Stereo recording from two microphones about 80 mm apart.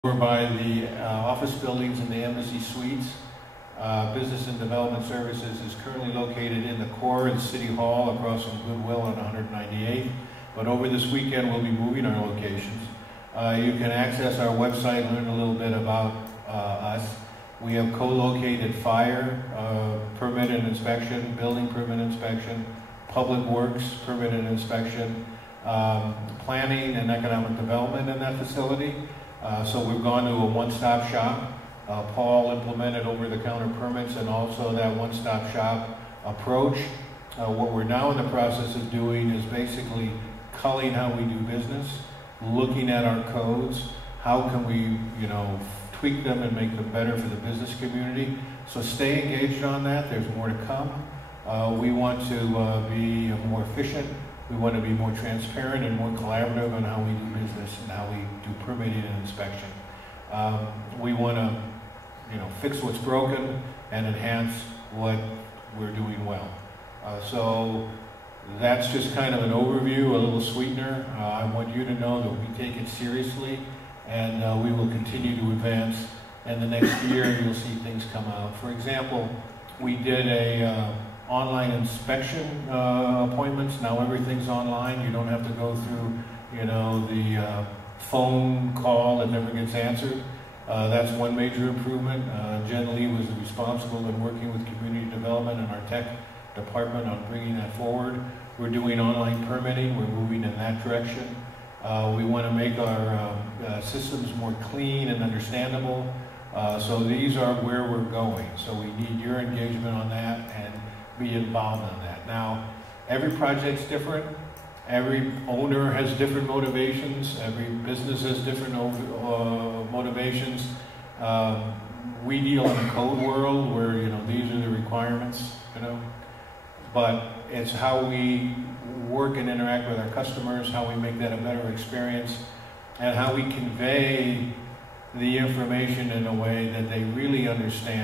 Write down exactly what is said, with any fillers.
We're by the uh, office buildings in the Embassy Suites. Uh, Business and Development Services is currently located in the core of the City Hall across from Goodwill on one hundred ninety-eighth. But over this weekend we'll be moving our locations. Uh, you can access our website and learn a little bit about uh, us. We have co-located fire, uh, permit and inspection, building permit inspection, public works permit and inspection, um, planning and economic development in that facility. Uh, so we've gone to a one-stop shop. Uh, Paul implemented over-the-counter permits and also that one-stop shop approach. Uh, what we're now in the process of doing is basically culling how we do business, looking at our codes, how can we, you know, tweak them and make them better for the business community. So stay engaged on that. There's more to come. Uh, we want to uh, be more efficient. We want to be more transparent and more collaborative on how we do business and how we do permitting and inspection. Um, we want to, you know, fix what's broken and enhance what we're doing well. Uh, so that's just kind of an overview, a little sweetener. Uh, I want you to know that we take it seriously, and uh, we will continue to advance. And the next year, you'll see things come out. For example, we did a uh, online inspection uh, appointments. Now everything's online. You don't have to go through, you know, the uh, phone call that never gets answered. Uh, that's one major improvement. Uh, Jen Lee was responsible in working with community development and our tech department on bringing that forward. We're doing online permitting. We're moving in that direction. Uh, we want to make our um, uh, systems more clean and understandable. Uh, so these are where we're going. So we need your engagement on that and be involved in that. Now, every project's different. Every owner has different motivations. Every business has different uh, motivations. Um, we deal in a code world where, you know, these are the requirements, you know. But it's how we work and interact with our customers, how we make that a better experience, and how we convey the information in a way that they really understand.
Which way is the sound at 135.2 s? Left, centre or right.
Right.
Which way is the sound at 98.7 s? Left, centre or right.
Right.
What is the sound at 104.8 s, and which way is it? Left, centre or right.
Mantra, right.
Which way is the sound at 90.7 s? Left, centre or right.
Right.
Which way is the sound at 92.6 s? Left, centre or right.
Right.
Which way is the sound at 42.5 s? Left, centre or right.
Right.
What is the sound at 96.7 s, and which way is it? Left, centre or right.
Mantra, right.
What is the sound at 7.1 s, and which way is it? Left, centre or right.
A man's voice, right.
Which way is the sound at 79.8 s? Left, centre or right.
Right.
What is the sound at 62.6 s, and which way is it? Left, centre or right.
A man's voice, right.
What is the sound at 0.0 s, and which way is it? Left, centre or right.
A man's voice, right.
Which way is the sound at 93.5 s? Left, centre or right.
Right.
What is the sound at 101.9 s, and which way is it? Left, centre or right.
Mantra, right.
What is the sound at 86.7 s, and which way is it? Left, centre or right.
A man's voice, right.